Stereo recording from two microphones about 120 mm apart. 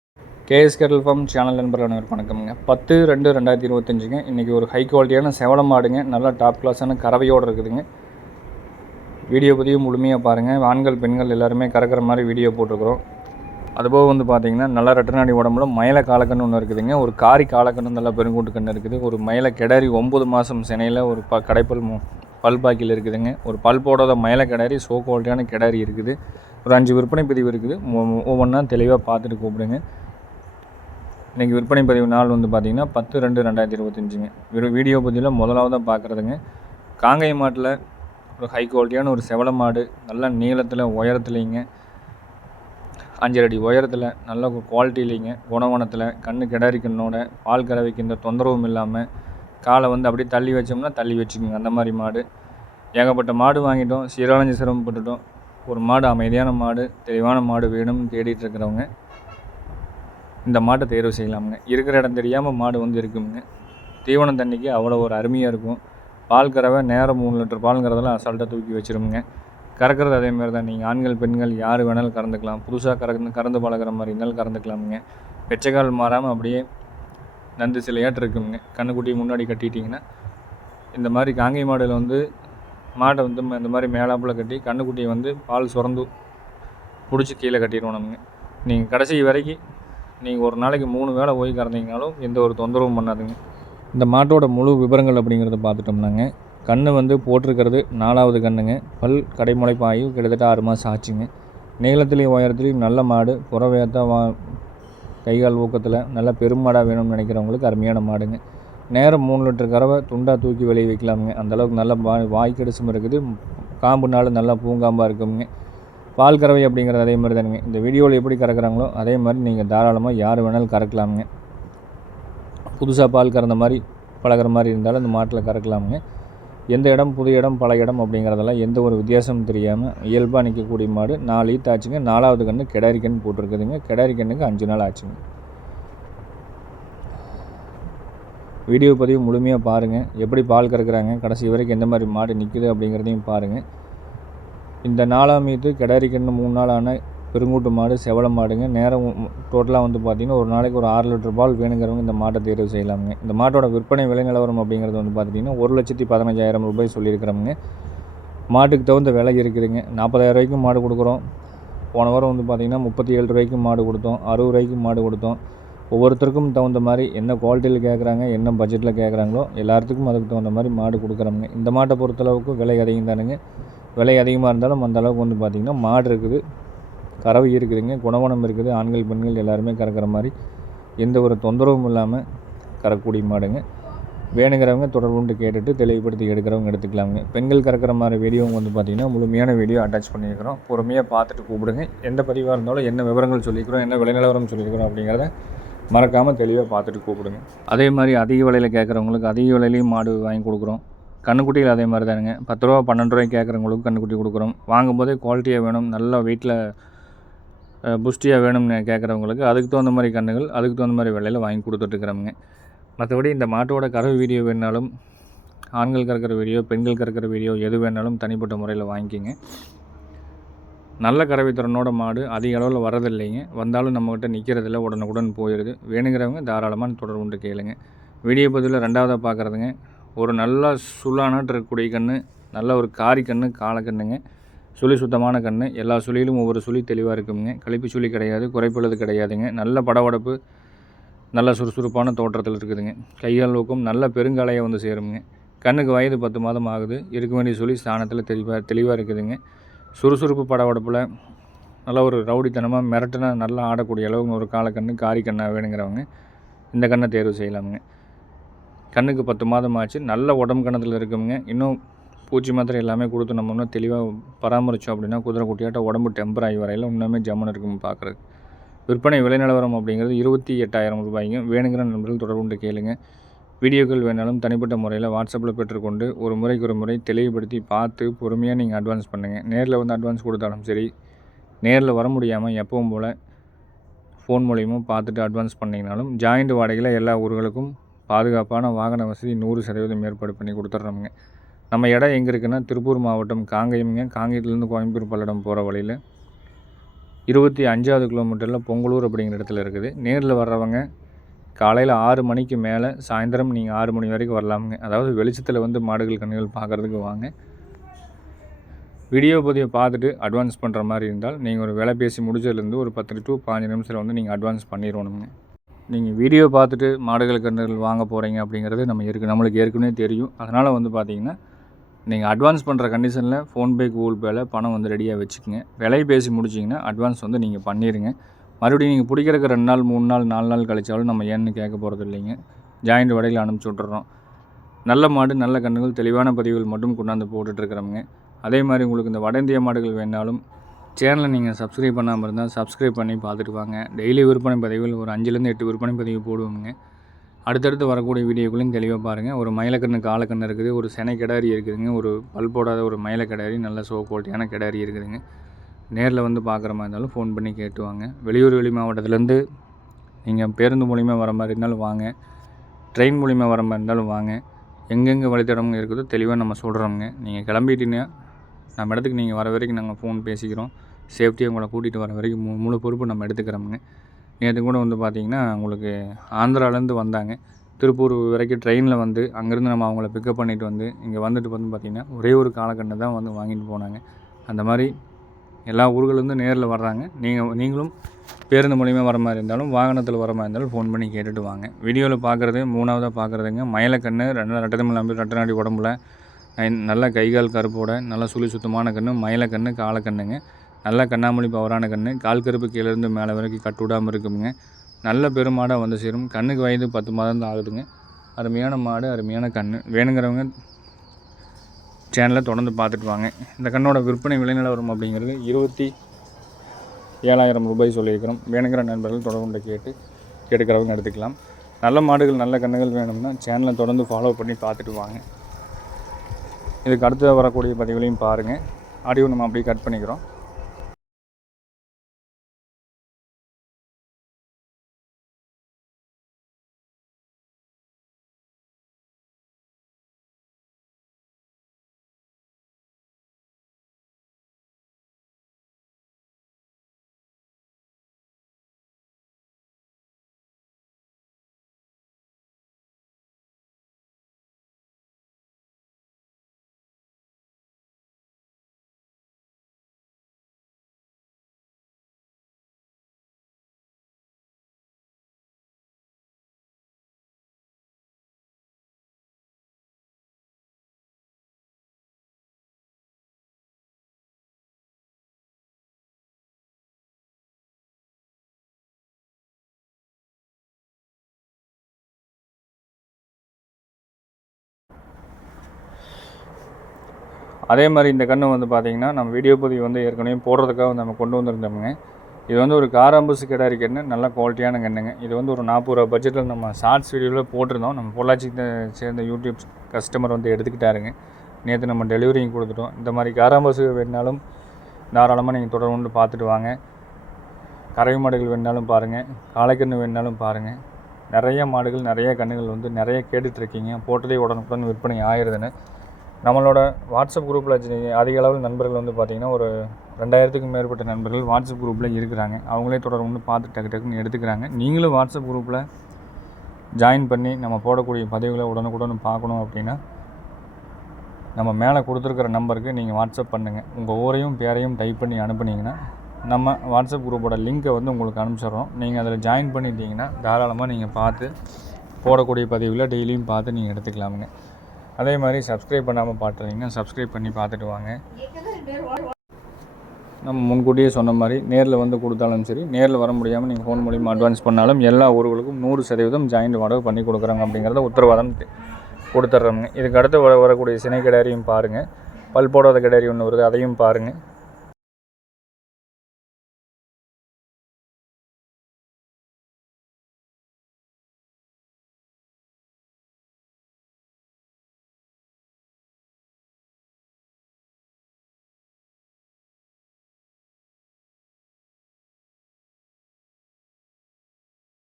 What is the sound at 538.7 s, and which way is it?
Speech, 25° left (ahead or behind).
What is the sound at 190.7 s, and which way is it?
Speech, 35° left (ahead or behind).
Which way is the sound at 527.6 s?
35° left (ahead or behind).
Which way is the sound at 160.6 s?
30° right (ahead or behind).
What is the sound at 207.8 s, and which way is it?
Speech, 5° right (ahead or behind).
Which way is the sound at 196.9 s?
5° right (ahead or behind).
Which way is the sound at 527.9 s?
25° left (ahead or behind).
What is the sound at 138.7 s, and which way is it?
Speech, 40° right (ahead or behind).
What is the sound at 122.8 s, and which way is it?
Speech, 40° right (ahead or behind).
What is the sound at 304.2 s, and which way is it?
Speech, 5° left (ahead or behind).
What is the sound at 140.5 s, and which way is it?
Speech, 40° right (ahead or behind).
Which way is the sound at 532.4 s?
45° left (ahead or behind).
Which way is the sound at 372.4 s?
20° left (ahead or behind).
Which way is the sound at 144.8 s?
35° right (ahead or behind).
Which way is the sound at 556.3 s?
40° left (ahead or behind).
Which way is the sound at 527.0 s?
15° left (ahead or behind).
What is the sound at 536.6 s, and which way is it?
Speech, 35° left (ahead or behind).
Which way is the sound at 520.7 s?
50° left (ahead or behind).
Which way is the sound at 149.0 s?
20° right (ahead or behind).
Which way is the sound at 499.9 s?
5° right (ahead or behind).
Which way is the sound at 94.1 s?
40° right (ahead or behind).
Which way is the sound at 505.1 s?
Centre (ahead or behind).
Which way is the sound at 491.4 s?
10° left (ahead or behind).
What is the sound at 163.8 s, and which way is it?
Speech, 35° right (ahead or behind).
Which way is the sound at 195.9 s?
45° left (ahead or behind).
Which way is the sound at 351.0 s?
5° right (ahead or behind).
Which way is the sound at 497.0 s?
10° left (ahead or behind).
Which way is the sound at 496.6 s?
20° left (ahead or behind).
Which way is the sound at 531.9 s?
20° left (ahead or behind).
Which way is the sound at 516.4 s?
25° left (ahead or behind).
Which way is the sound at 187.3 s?
40° right (ahead or behind).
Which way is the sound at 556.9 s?
55° left (ahead or behind).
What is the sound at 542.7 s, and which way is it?
Speech, 85° left.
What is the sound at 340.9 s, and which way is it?
Speech, 15° right (ahead or behind).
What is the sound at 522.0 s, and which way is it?
Speech, 25° left (ahead or behind).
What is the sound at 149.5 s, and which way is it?
Speech, 40° right (ahead or behind).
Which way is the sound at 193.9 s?
55° left (ahead or behind).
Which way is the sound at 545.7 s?
50° left (ahead or behind).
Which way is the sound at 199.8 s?
5° right (ahead or behind).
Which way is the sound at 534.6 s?
20° left (ahead or behind).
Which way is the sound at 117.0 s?
35° right (ahead or behind).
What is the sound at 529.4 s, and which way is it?
Speech, 35° left (ahead or behind).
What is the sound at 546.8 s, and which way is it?
Speech, 5° left (ahead or behind).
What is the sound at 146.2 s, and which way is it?
Speech, 25° right (ahead or behind).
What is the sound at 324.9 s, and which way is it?
Speech, centre (ahead or behind).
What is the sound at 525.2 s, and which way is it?
A man's voice, 15° left (ahead or behind).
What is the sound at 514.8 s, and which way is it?
Speech, 30° left (ahead or behind).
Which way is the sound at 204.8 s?
Centre (ahead or behind).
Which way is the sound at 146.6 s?
35° right (ahead or behind).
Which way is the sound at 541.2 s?
5° right (ahead or behind).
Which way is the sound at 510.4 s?
10° left (ahead or behind).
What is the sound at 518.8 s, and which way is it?
Speech, 30° left (ahead or behind).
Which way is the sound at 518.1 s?
45° left (ahead or behind).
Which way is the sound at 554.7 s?
90° right.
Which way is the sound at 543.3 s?
60° left (ahead or behind).